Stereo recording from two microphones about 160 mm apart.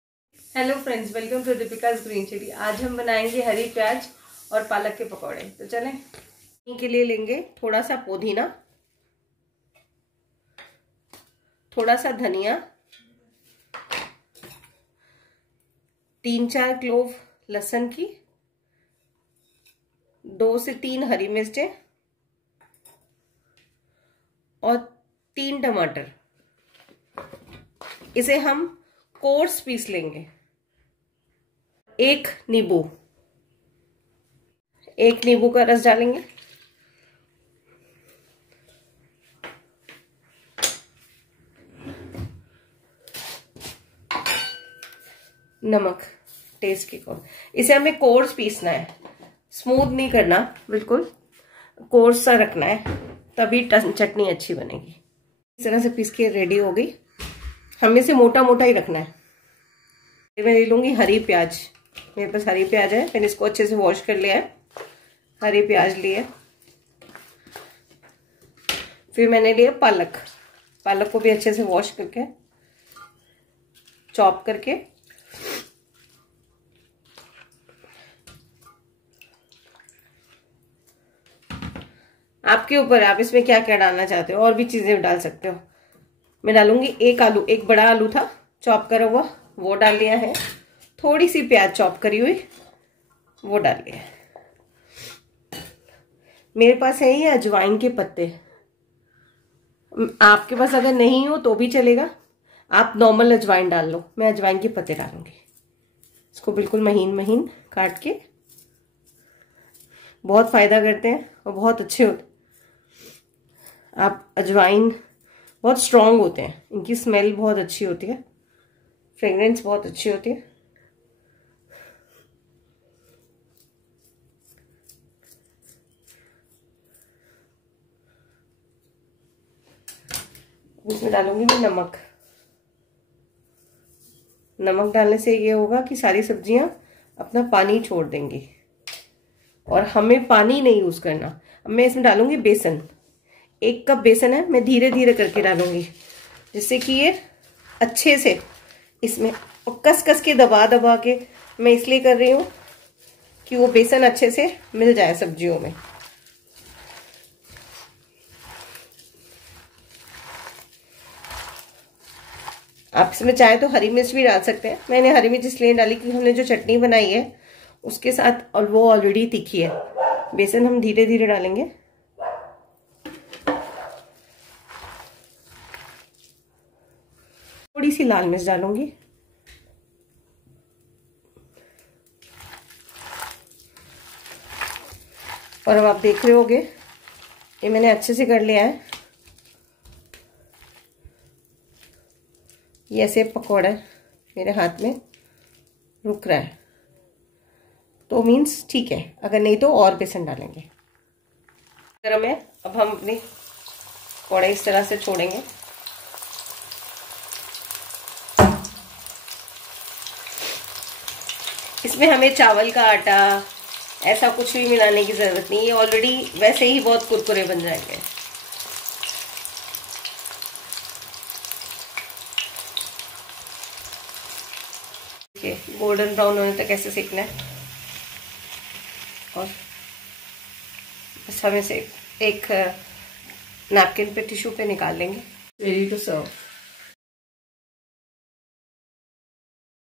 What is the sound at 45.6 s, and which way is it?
A woman's voice, 60° left (ahead or behind).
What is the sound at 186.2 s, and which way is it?
Speech, 90° left.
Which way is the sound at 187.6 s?
90° left.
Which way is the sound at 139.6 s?
50° left (ahead or behind).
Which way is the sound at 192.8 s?
70° left (ahead or behind).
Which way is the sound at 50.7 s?
25° left (ahead or behind).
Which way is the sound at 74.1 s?
70° left (ahead or behind).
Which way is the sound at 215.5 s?
90° left.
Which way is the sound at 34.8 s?
80° left.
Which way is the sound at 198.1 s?
60° left (ahead or behind).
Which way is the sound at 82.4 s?
90° left.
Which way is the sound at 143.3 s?
50° left (ahead or behind).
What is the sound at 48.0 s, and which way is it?
A woman's voice, 75° left (ahead or behind).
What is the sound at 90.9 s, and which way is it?
Speech, 65° left (ahead or behind).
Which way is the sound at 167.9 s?
60° left (ahead or behind).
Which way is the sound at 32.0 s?
70° left (ahead or behind).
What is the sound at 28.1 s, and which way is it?
Speech, 85° left.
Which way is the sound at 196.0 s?
65° left (ahead or behind).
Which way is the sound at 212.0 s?
90° left.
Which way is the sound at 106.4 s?
40° left (ahead or behind).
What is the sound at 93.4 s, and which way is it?
Speech, 55° left (ahead or behind).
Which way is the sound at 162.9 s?
75° left (ahead or behind).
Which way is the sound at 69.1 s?
90° left.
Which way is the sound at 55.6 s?
50° left (ahead or behind).